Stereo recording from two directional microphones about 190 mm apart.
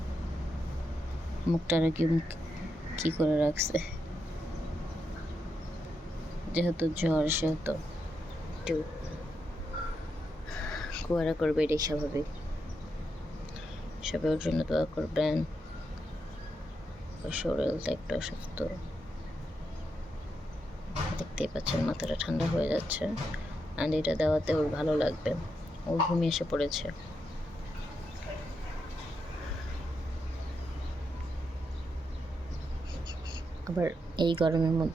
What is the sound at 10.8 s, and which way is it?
Speech, centre (ahead or behind).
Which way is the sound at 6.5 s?
10° right (ahead or behind).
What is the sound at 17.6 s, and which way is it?
Speech, 5° right (ahead or behind).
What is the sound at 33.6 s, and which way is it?
Speech, 20° right (ahead or behind).